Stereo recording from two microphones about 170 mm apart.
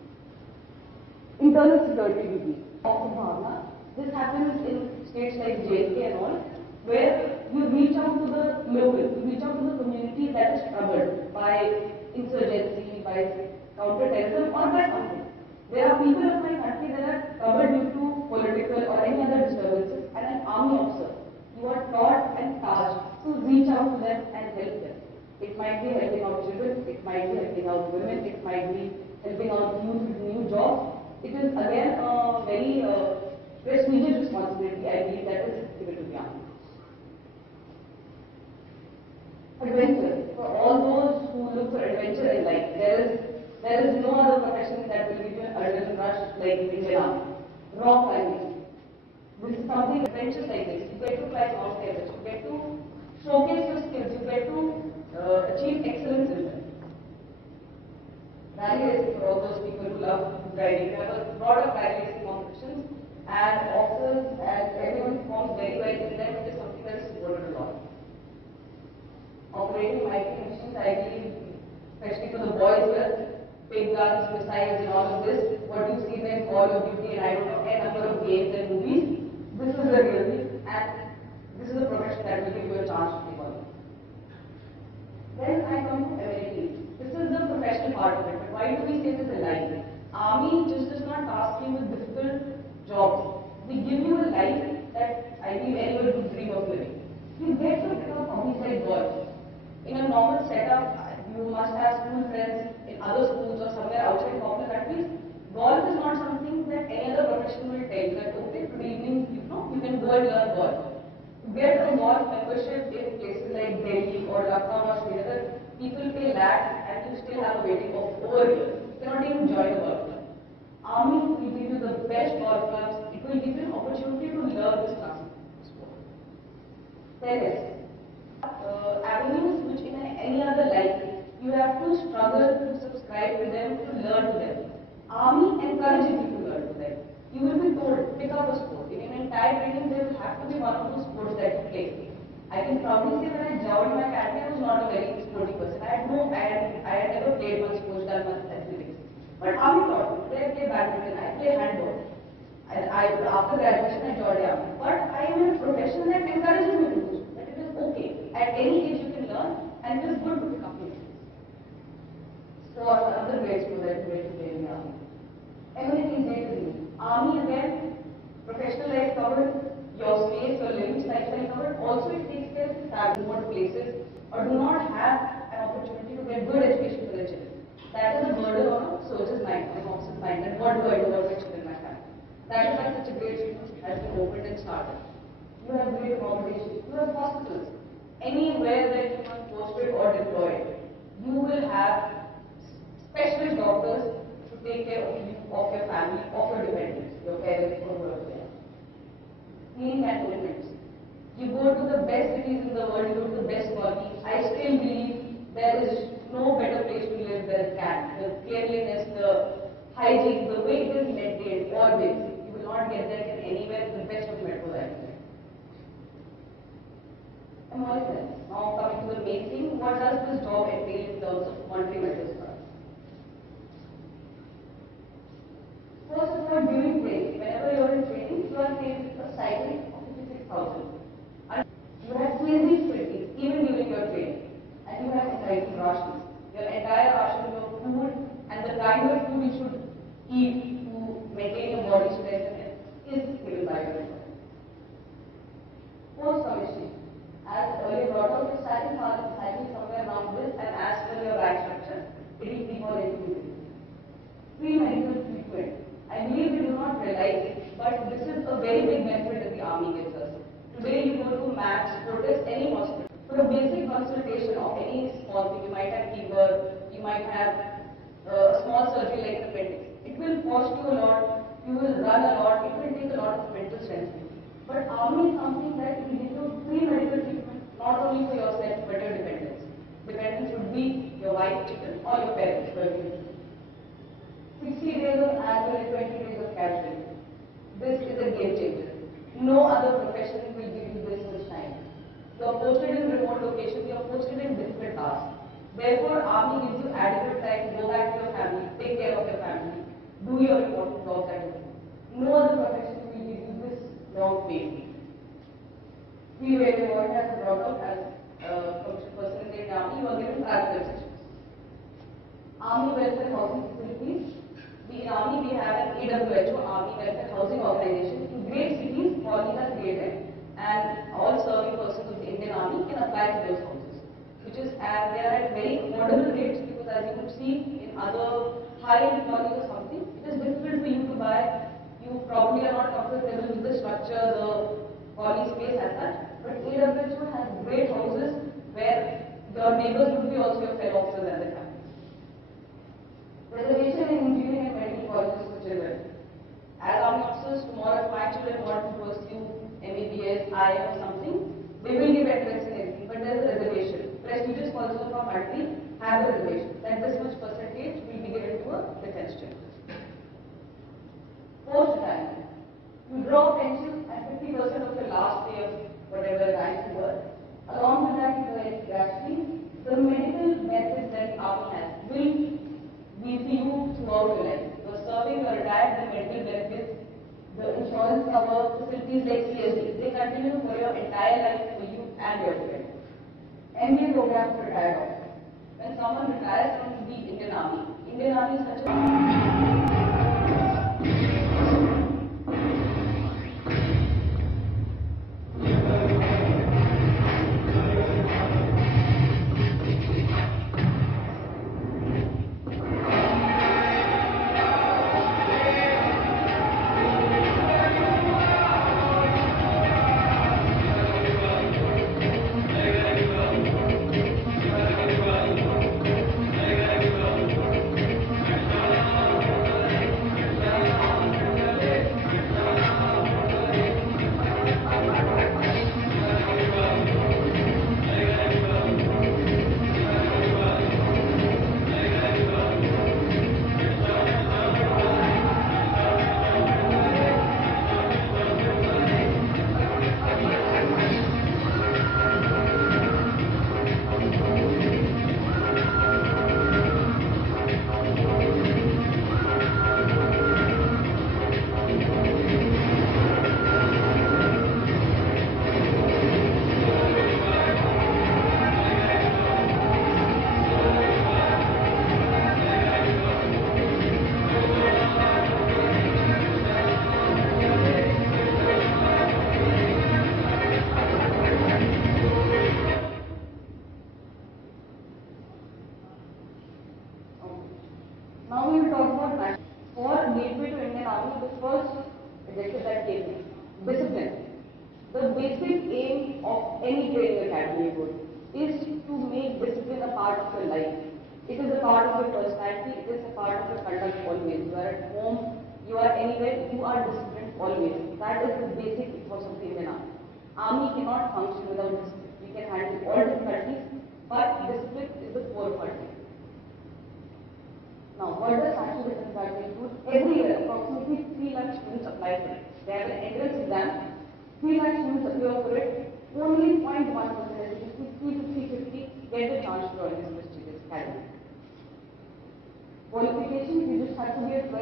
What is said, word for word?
Internal security duty of Bhavna. This happens in states like J and K and all, where you reach out to the local, you reach out to the community that is troubled by insurgency, by counter-terrorism or by something. There are people of my country that are troubled due to political or any other disturbances, and an army officer, you are taught and tasked to reach out to them and help them. It might be helping out children, it might be helping out women, it might be helping out youth with new jobs. It is again a very uh, prestigious responsibility, I believe, that is given to the army. Adventure. For all those who look for adventure in life, there is there is no other profession that will give you an adrenaline rush like the Indian Army. Rock climbing. This is something adventures like this. You get to climb Mount Everest. You get to showcase your skills. You get to uh, achieve excellence in them. Rally racing for all those people who love driving. We have a lot of rally racing competitions, and officers and everyone performs very well in them, which is something that is supported a lot. Operating mighty machines, I believe, especially for the boys here, big guns, missiles and all of this, what you see in Call of Duty and I don't know, a number of games and movies, this is the real thing, and this is a profession that will give you a chance to take on. Then I come to amenities. This is the professional part of it, but why do we say this in life? Army just does not task you with difficult jobs. They give you a life that I believe anyone would dream of living. You get to pick up hobbies like golf. In a normal setup, you must have school friends in other schools or somewhere outside popular countries. Golf is not something that any other professional will tell you that, okay, today evening, you know, you can go and learn golf. To get a golf membership in places like Delhi or Lucknow or Srinagar, people pay lakhs and you still have a waiting of over years. You cannot even join a golf club. Army will give you the best golf clubs. It will give you an opportunity to learn this classic sport. Tennis. Uh, avenues which in any other life you have to struggle to subscribe to them, to learn to them. Army encourages you to learn to them. You will be told, pick up a sport. In an entire training, there will have to be one of those sports that you play. I can proudly say when I joined my academy, I was not a very sporty person. I had no, I had, I had never played much sports, done much athletics. But Army taught me. I play badminton, I play handball. And I, after graduation, I joined the Army. But I am in a profession that encourages me to do so. That it is okay. At any age you can learn, and it is good to pick up new skills. So another great sport that you get to play in the Army. Amenities day to day. Army again, professional life covered, your space, your living lifestyle covered. Also it takes care of travel more places or do not have an opportunity to get good education for their children. That is a burden on a soldier's mind, on an officer's mind, and what do I do about my children, my family. That is why such a great school has been opened and started. You have great accommodation, you have hospitals. Anywhere that you are posted or deployed, you will have specialist doctors to take care of you, of your family, of your dependents, your parents or whoever they are. Clean cantonments. You go to the best cities in the world, you go to the best colonies. I still believe there is no better place to live than Canton. The cleanliness, the hygiene, the way it is maintained, always. You will not get that in anywhere in the best of metro life. Emoluments. Now coming to the main thing, what does this job entail in terms of monetary measures for us? First of all, during training, whenever you are in training, you are paid a salary of fifty-six thousand. And you have crazy facilities even during your training. And you have entitled rations. Your entire ration, your food, and the kind of food you should eat to maintain your body strength is given by your employer. Post-commissioning. As earlier brought out, your salary is likely somewhere around this, and as per your rank structure, it will keep on increasing. Free medical treatment. I believe we do not realize it, but this is a very big benefit that the Army gives us. Today you go to Max, Fortis, any hospital. For a basic consultation of any small thing, you might have fever, you might have uh, a small surgery like an appendix. It will cost you a lot, you will run a lot, it will take a lot of mental strength. But Army is something that will give you free medical treatment, not only for yourself but your dependents. Dependents would be your wife, children, or your parents. sixty days of annual and twenty days of casual. This is a game changer. No other profession will give you this much time. You are posted in remote locations, you are posted in different tasks. Therefore, army gives you adequate time to go back to your family, take care of your family, do your important jobs at home. No other profession will give you this long paid leave. We were what has brought up as a function person in the army, you are given practical sessions. Army welfare housing facilities. In Army, we have an A W H O, Army Welfare Housing Organization. In great cities, colonies are created, and all serving persons of the Indian Army can apply to those houses, which is uh, they are at very affordable rates, because as you could see in other high-end colonies or something, it is difficult for you to buy. You probably are not comfortable with the structure, the colony space as such, but A W H O has great houses where your neighbors would be also your fellow officers and their families. Reservation in engineering and medical colleges for children. As army officers, tomorrow if my children want to pursue M B B S, I I M or something, they will give entrance in everything, but there is a reservation. Prestigious colleges of our country have a reservation that this much percentage will be given to a defense student. Post-retirement. You draw pension at fifty percent of your last day of whatever rank you were. Along with that, you are gradually, the medical benefits that the army has will be for you throughout your life. You are serving, you are retired, the medical benefits, the insurance cover, facilities like C S D, they continue for your entire life for you and your children. M B A program for retired officers. When someone retires from the Indian Army, Indian Army is such a Now we will talk about national. For gateway to Indian Army, the first objective that came in, discipline. The basic aim of any training academy is to make discipline a part of your life. It is a part of your personality, it is a part of your conduct always. You are at home, you are anywhere, you are disciplined always. That is the basic ethos of the Indian Army. Army cannot function without discipline. We can handle all difficulties, but discipline is the core of our training. Now, what does National Defence Academy do? Every year, approximately three lakh students apply for it. They have an entrance exam, three lakh students appear for it, only zero point one percent, as you can see, three to three fifty get a chance to join this prestigious academy. Qualifications, you just have to be a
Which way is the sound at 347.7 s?
Centre (ahead or behind).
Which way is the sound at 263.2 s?
Centre (ahead or behind).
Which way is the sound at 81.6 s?
Centre (ahead or behind).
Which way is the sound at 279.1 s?
Centre (ahead or behind).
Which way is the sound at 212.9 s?
Centre (ahead or behind).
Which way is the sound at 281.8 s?
Centre (ahead or behind).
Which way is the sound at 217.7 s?
Centre (ahead or behind).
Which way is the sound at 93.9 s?
Centre (ahead or behind).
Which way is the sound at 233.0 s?
Centre (ahead or behind).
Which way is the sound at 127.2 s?
Centre (ahead or behind).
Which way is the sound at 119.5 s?
Centre (ahead or behind).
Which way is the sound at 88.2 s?
Centre (ahead or behind).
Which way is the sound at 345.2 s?
Centre (ahead or behind).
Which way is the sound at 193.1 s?
Centre (ahead or behind).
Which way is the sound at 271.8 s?
Centre (ahead or behind).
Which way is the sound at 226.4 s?
Centre (ahead or behind).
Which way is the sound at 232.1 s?
20° left (ahead or behind).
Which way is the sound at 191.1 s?
Centre (ahead or behind).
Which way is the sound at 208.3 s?
Centre (ahead or behind).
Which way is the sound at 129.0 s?
Centre (ahead or behind).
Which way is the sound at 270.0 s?
Centre (ahead or behind).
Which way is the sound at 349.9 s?
Centre (ahead or behind).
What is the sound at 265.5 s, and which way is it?
A woman's voice, centre (ahead or behind).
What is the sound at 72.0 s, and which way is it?
A woman's voice, centre (ahead or behind).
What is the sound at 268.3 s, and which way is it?
Chant, centre (ahead or behind).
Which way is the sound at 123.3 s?
Centre (ahead or behind).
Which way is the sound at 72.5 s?
Centre (ahead or behind).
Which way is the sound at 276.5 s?
Centre (ahead or behind).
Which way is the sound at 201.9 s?
Centre (ahead or behind).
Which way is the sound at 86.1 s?
Centre (ahead or behind).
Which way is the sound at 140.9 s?
Centre (ahead or behind).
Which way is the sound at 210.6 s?
Centre (ahead or behind).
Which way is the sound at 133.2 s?
Centre (ahead or behind).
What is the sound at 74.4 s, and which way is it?
A woman's voice, centre (ahead or behind).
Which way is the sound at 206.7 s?
Centre (ahead or behind).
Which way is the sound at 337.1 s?
Centre (ahead or behind).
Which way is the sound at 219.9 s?
Centre (ahead or behind).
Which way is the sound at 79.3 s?
Centre (ahead or behind).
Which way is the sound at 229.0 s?
Centre (ahead or behind).